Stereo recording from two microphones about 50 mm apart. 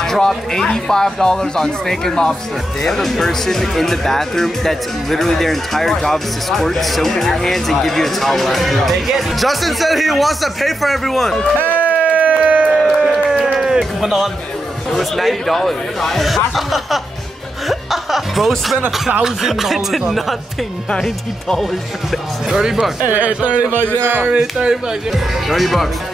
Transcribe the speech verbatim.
dropped eighty-five dollars on steak and lobster. They have a person in the bathroom that's literally their entire job is to squirt soap in your hands and give you a towel. Justin said he wants to pay for everyone. Hey! It was ninety dollars. Bro spent a thousand dollars. I did not pay ninety dollars for this. Thirty bucks. Hey, hey, thirty bucks. Yeah, thirty bucks. Thirty bucks.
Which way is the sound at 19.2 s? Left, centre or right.
Centre.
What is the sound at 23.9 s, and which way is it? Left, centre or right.
Speech, right.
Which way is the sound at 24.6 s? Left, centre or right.
Centre.